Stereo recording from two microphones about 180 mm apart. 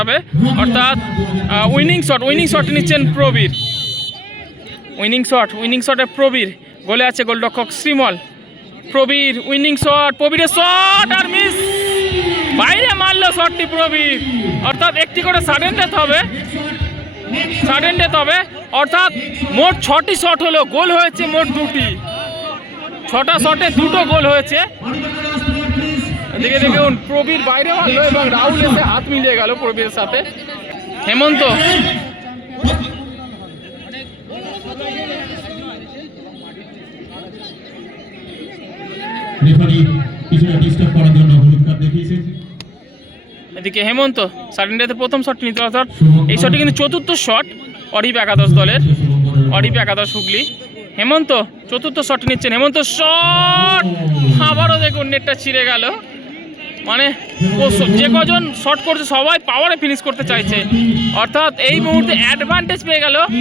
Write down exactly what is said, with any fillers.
হবে অর্থাৎ winning shot winning shot নিচ্ছেন প্রবীর উইনিং শট উইনিং শটে প্রবীর গোলে আছে গোলরক্ষক শ্রীমল প্রবীর উইনিং শট প্রবীরের শট আর মিস বাইরে মারলো শটটি প্রবীর অর্থাৎ একটি করে সাডেন ডেথ হবে সাডেন ডেথ হবে অর্থাৎ মোট ছটি শট হলো গোল হয়েছে মোট দুটি ছটা শটে দুটো গোল হয়েছে দেখে দেখুন প্রবীর বাইরে মারলো এবং রাহুল এসে হাত মিলিয়ে গেল প্রবীরের সাথে হেমন্ত এদিকে হেমন্ত সাডেন ডেথের প্রথম শটটি নিতে অর্থাৎ এই শটটি কিন্তু চতুর্থ শট অরিপ একাদশ দলের অরিপ একাদশ হুগলি হেমন্ত চতুর্থ শট নিচ্ছেন হেমন্ত শট আবারও দেখুন নেটটা ছিঁড়ে গেল মানে যে কজন শট করছে সবাই পাওয়ারে ফিনিশ করতে চাইছে অর্থাৎ এই মুহূর্তে অ্যাডভান্টেজ পেয়ে গেল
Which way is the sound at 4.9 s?
10° left (ahead or behind).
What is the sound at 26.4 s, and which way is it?
A man's voice, 15° right (ahead or behind).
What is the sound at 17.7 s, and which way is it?
Speech, 5° left (ahead or behind).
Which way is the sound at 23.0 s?
10° right (ahead or behind).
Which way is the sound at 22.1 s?
50° left (ahead or behind).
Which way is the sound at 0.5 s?
5° left (ahead or behind).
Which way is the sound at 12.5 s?
5° left (ahead or behind).